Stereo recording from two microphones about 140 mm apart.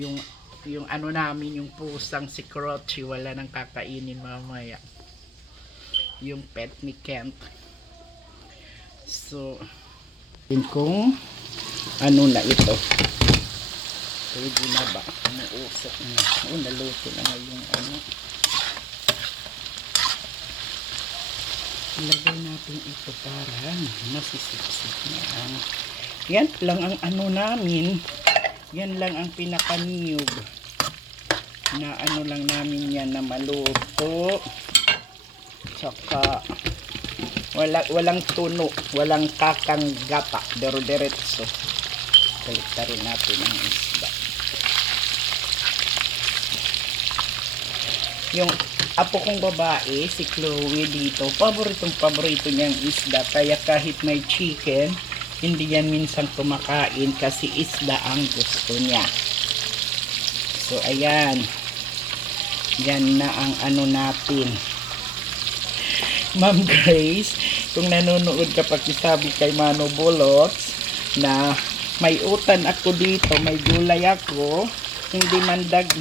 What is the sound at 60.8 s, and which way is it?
Frying, centre (ahead or behind).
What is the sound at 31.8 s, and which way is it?
Speech, 10° left (ahead or behind).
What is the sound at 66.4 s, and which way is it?
Frying, centre (ahead or behind).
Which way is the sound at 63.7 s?
Centre (ahead or behind).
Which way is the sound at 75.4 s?
5° right (ahead or behind).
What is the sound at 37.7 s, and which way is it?
Speech, 5° right (ahead or behind).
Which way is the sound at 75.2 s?
15° left (ahead or behind).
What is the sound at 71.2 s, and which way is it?
Frying, 5° right (ahead or behind).